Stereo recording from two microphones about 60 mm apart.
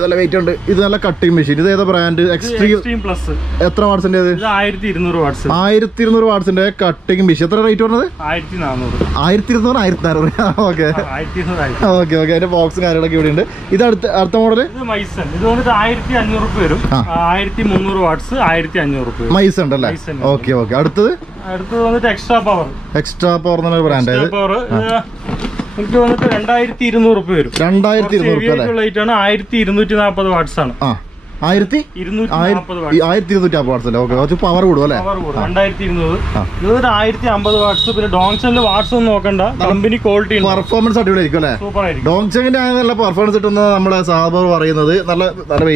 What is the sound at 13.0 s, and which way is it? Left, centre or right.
Speech, left.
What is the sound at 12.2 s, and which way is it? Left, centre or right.
Speech, left.